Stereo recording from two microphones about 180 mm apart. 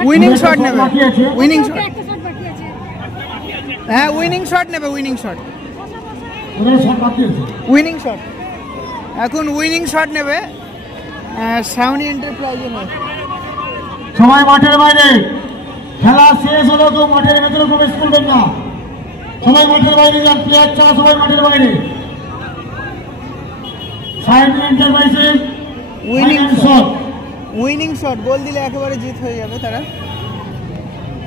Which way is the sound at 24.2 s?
55° left (ahead or behind).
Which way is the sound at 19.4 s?
60° left (ahead or behind).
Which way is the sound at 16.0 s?
45° left (ahead or behind).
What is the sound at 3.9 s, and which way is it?
Speech, 5° left (ahead or behind).